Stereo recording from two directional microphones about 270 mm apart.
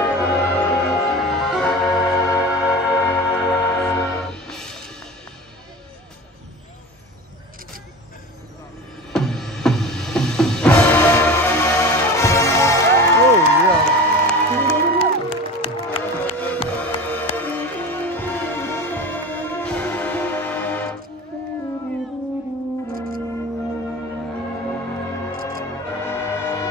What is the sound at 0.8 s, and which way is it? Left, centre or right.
Music, centre.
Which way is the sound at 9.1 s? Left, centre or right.
Centre.